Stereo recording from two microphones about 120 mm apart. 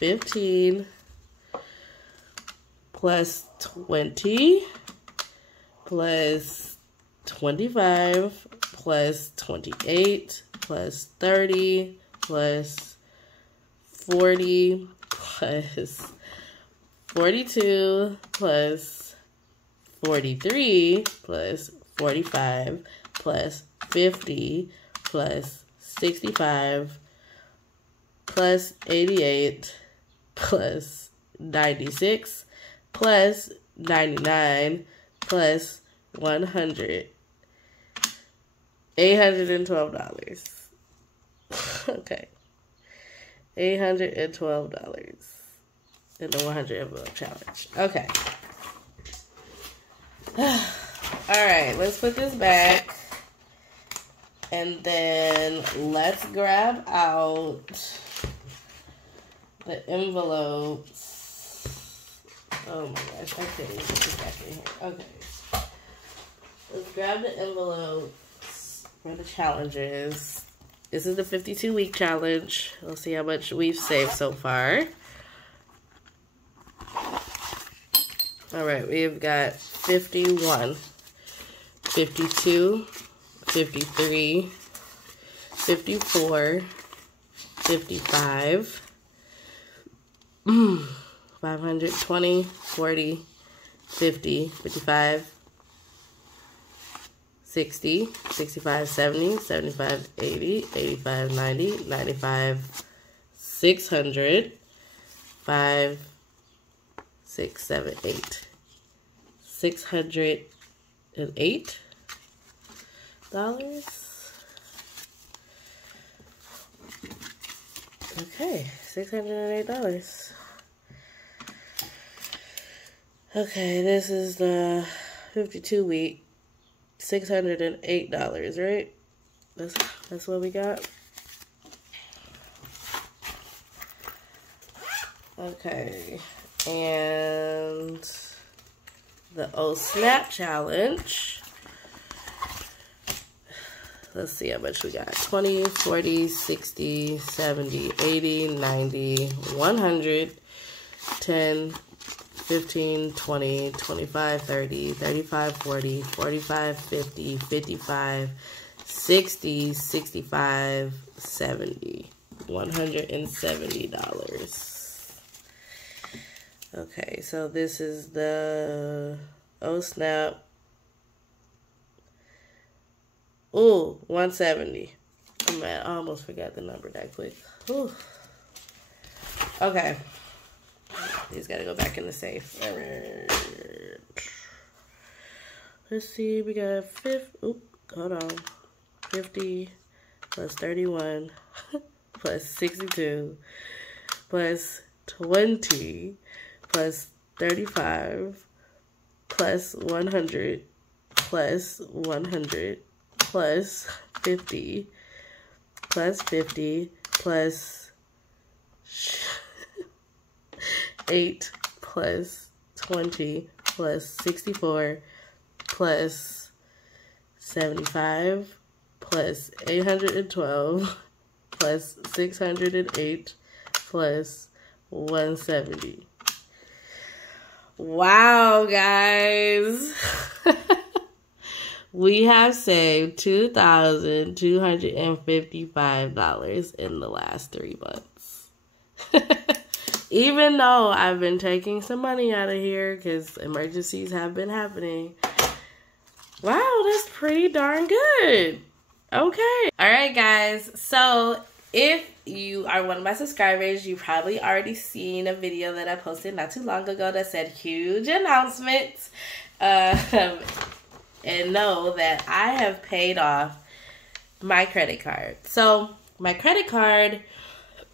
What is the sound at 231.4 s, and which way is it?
Speech, 65° left (ahead or behind).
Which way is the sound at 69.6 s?
25° left (ahead or behind).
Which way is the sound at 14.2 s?
45° left (ahead or behind).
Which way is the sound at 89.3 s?
35° left (ahead or behind).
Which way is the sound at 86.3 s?
40° left (ahead or behind).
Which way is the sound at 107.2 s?
30° left (ahead or behind).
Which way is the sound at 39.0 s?
35° left (ahead or behind).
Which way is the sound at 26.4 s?
45° left (ahead or behind).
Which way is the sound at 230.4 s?
45° left (ahead or behind).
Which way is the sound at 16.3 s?
55° left (ahead or behind).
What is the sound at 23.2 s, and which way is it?
Speech, 50° left (ahead or behind).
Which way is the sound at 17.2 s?
50° left (ahead or behind).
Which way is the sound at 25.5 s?
45° left (ahead or behind).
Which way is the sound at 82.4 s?
45° left (ahead or behind).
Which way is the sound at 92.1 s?
40° left (ahead or behind).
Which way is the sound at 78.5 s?
10° left (ahead or behind).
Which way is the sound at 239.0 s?
60° left (ahead or behind).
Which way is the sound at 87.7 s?
35° left (ahead or behind).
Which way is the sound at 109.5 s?
55° left (ahead or behind).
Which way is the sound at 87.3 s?
40° left (ahead or behind).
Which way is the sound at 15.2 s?
60° left (ahead or behind).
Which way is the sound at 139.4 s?
20° left (ahead or behind).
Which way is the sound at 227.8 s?
20° left (ahead or behind).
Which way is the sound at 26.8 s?
45° left (ahead or behind).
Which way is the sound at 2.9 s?
65° left (ahead or behind).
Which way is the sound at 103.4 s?
50° left (ahead or behind).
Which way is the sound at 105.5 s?
30° left (ahead or behind).